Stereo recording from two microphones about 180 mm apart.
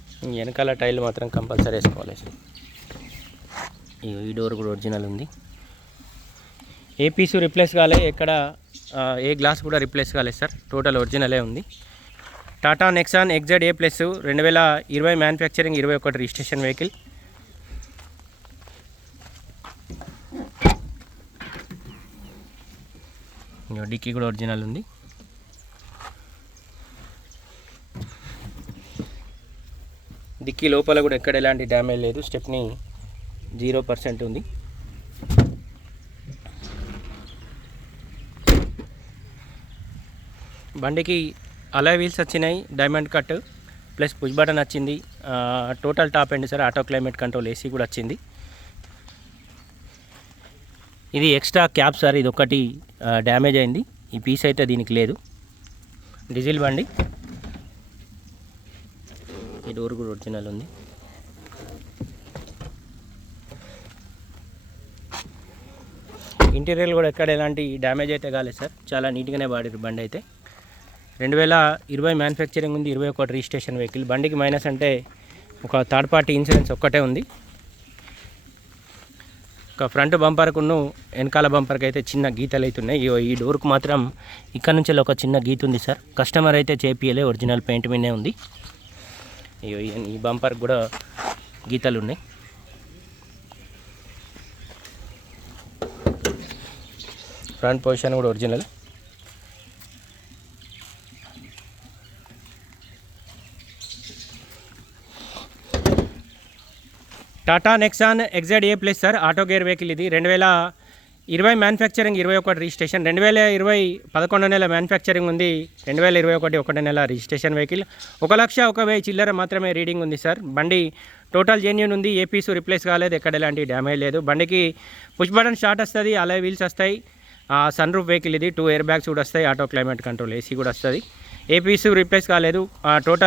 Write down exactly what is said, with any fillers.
వెనకాల టైల్ మాత్రం కంపల్సరీ వేసుకోవాలి. ఈ డోర్ కూడా ఒరిజినల్ ఉంది. ఏ పీసు రిప్లేస్ కాలే, ఎక్కడ ఏ గ్లాస్ కూడా రిప్లేస్ కాలేదు సార్, టోటల్ ఒరిజినలే ఉంది. టాటా నెక్సాన్ ఎగ్జెడ్ ఏ ప్లస్ రెండు వేల ఇరవై మ్యానుఫ్యాక్చరింగ్, ఇరవై ఒకటి రిజిస్ట్రేషన్ వెహికల్. డిక్కీ కూడా ఒరిజినల్ ఉంది. డిక్కీ లోపల కూడా ఎక్కడ ఎలాంటి డ్యామేజ్ లేదు. స్టెప్ని జీరో పర్సెంట్ ఉంది. బండికి అలాయ్ వీల్స్ వచ్చినాయి, diamond cut plus push button వచ్చింది. Total top end sir, auto climate control AC కూడా వచ్చింది. ఇది ఎక్స్ట్రా క్యాప్ సార్, ఇది ఒకటి డ్యామేజ్ అయింది. ఈ పీస్ అయితే దీనికి లేదు. డీజిల్ బండి. ఈ డోర్ కూడా ఒరిజినల్ ఉంది. ఇంటీరియర్ కూడా ఎక్కడ ఎలాంటి డ్యామేజ్ అయితే కాలేదు సార్, చాలా నీట్గానే వాడారు బండి అయితే. రెండు వేల ఇరవై మ్యానుఫ్యాక్చరింగ్ ఉంది, ఇరవై ఒకటి రిజిస్ట్రేషన్ వెహికల్. బండికి మైనస్ అంటే ఒక థర్డ్ పార్టీ ఇన్సూరెన్స్ ఒక్కటే ఉంది. ఒక ఫ్రంట్ బంపర్కును వెనకాల బంపర్కి అయితే చిన్న గీతలు అవుతున్నాయి. ఈ డోర్కు మాత్రం ఇక్కడ నుంచి ఒక చిన్న గీత ఉంది సార్, కస్టమర్ అయితే చేపియలే, ఒరిజినల్ పెయింట్ మీదే ఉంది. ఈ బంపర్కి కూడా గీతలు ఉన్నాయి. ఫ్రంట్ పొజిషన్ కూడా ఒరిజినల్. టాటా నెక్సాన్ ఎగ్జెడ్ ఏ plus sir, auto gear vehicle. ఇది రెండు వేల ఇరవై మ్యానుఫ్యాక్చరింగ్, ఇరవై ఒకటి రిజిస్ట్రేషన్. రెండు వేల ఇరవై పదకొండు నెల మ్యానుఫ్యాక్చరింగ్ ఉంది, రెండు వేల ఇరవై ఒకటి ఒకటి నెల రిజిస్ట్రేషన్ వెహికల్. ఒక లక్ష ఒక వెయ్యి చిల్లర మాత్రమే రీడింగ్ ఉంది సార్. బండి టోటల్ జెన్యూన్ ఉంది, ఏ పీసు రిప్లేస్ కాలేదు, ఎక్కడ ఎలాంటి డ్యామేజ్ లేదు. బండికి పుష్ బటన్ స్టార్ట్ వస్తుంది, అలాయ్ వీల్స్ వస్తాయి. సన్ రూఫ్ వెహికల్ ఇది, టూ ఎయిర్ బ్యాగ్స్ కూడా వస్తాయి, ఆటో క్లైమేట్ కంట్రోల్ ఏసీ కూడా వస్తుంది. ఏ పీసు రిప్లేస్ కాలేదు. టోటల్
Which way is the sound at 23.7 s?
Centre (ahead or behind).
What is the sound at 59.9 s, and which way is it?
Speech, 15° right (ahead or behind).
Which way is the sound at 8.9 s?
25° left (ahead or behind).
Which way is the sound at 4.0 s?
Centre (ahead or behind).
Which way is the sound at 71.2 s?
15° left (ahead or behind).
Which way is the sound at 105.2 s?
35° left (ahead or behind).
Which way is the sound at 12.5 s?
5° left (ahead or behind).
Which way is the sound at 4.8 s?
15° left (ahead or behind).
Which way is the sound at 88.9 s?
10° left (ahead or behind).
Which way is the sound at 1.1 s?
15° left (ahead or behind).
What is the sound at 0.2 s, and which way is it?
Speech, centre (ahead or behind).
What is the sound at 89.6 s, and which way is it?
Speech, 5° right (ahead or behind).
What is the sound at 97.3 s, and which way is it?
Speech, 10° left (ahead or behind).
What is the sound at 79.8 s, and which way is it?
Speech, centre (ahead or behind).